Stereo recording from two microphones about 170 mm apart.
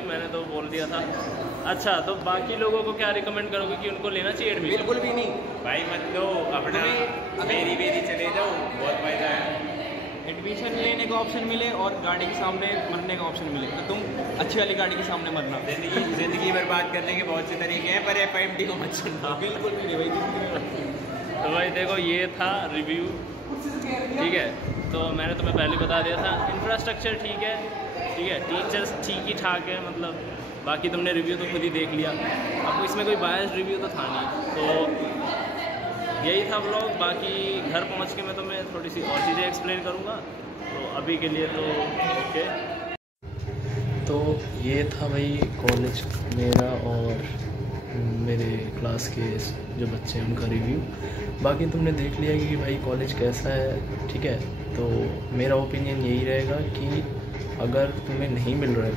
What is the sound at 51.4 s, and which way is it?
Speech, 10° left (ahead or behind).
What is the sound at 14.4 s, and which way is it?
Speech, 30° left (ahead or behind).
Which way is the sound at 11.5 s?
30° left (ahead or behind).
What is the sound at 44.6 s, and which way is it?
Speech, 10° left (ahead or behind).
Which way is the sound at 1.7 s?
10° left (ahead or behind).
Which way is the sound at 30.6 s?
10° left (ahead or behind).